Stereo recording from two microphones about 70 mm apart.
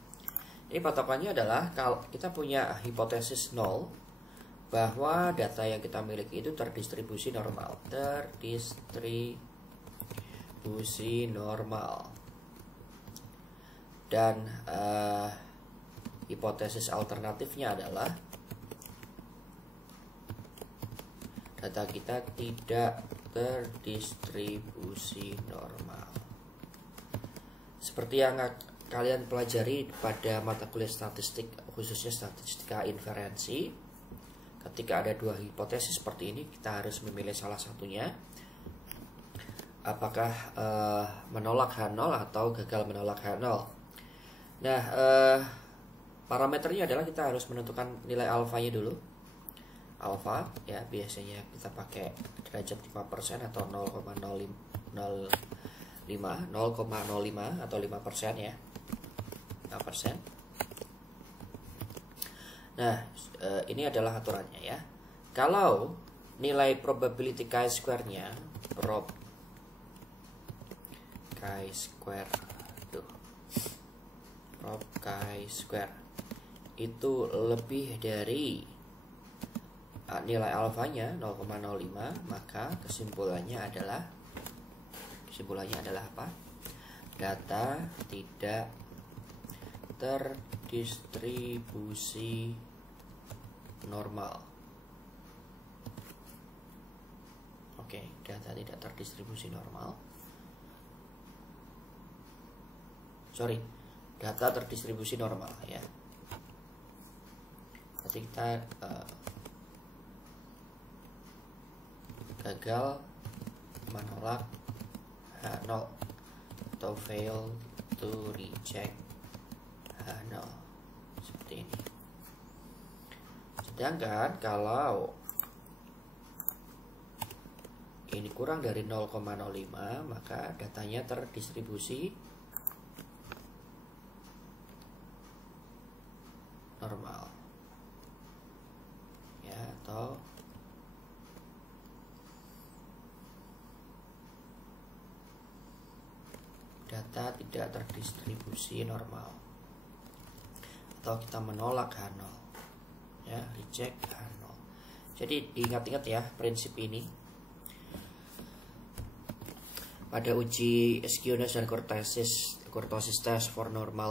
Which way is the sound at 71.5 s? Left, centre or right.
Centre.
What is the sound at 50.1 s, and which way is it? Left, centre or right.
Speech, centre.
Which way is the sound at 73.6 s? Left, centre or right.
Centre.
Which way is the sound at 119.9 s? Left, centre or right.
Centre.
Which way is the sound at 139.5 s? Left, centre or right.
Centre.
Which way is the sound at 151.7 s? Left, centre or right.
Centre.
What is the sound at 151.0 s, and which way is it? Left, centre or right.
Speech, centre.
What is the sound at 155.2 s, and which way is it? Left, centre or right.
Speech, centre.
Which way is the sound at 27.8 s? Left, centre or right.
Centre.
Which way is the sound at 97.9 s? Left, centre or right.
Centre.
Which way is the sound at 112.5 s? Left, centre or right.
Centre.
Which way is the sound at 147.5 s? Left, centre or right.
Centre.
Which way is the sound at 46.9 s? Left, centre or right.
Centre.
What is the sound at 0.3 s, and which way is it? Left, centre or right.
Speech, centre.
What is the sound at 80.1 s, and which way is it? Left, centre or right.
Speech, centre.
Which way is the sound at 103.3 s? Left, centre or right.
Centre.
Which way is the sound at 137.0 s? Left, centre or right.
Centre.